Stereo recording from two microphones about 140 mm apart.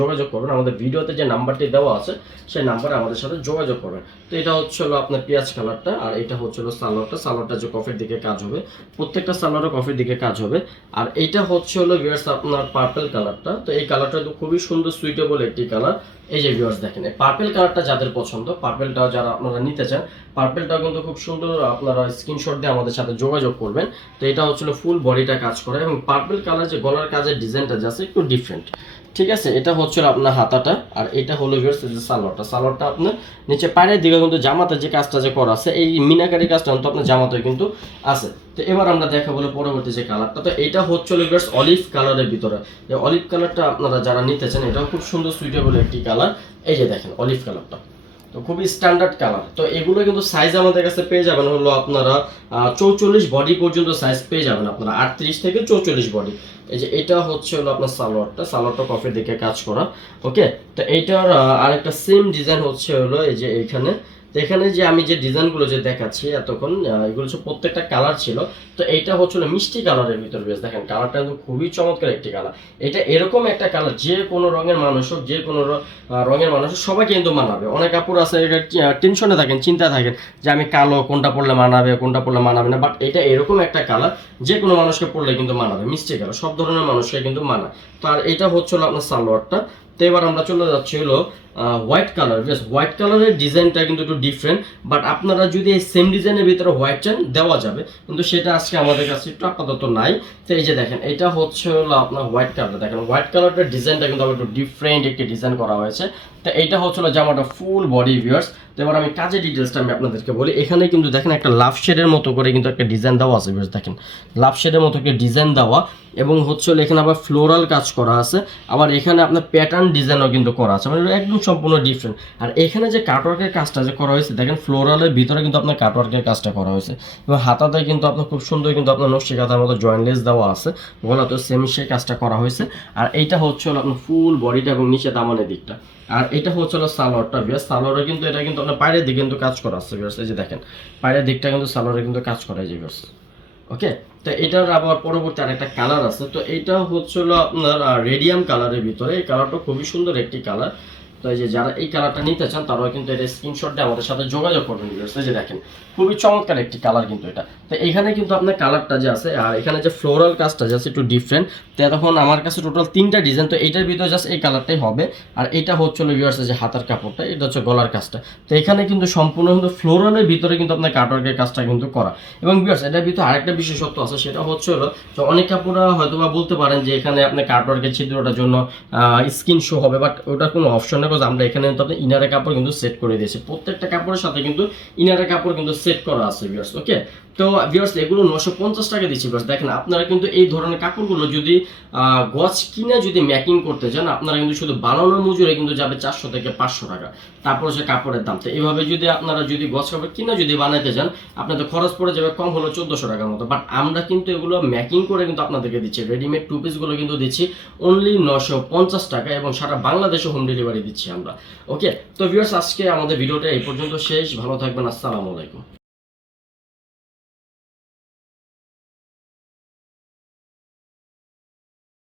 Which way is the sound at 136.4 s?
25° left (ahead or behind).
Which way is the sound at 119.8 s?
10° left (ahead or behind).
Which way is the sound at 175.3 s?
10° left (ahead or behind).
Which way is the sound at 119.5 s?
25° left (ahead or behind).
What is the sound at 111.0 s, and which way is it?
Speech, 30° left (ahead or behind).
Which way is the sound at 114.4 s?
45° left (ahead or behind).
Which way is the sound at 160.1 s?
35° left (ahead or behind).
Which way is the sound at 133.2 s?
20° left (ahead or behind).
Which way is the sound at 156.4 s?
Centre (ahead or behind).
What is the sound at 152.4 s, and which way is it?
Speech, 10° left (ahead or behind).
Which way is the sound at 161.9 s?
45° left (ahead or behind).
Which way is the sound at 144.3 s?
20° left (ahead or behind).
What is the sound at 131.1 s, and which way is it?
Speech, 20° left (ahead or behind).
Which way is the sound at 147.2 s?
15° left (ahead or behind).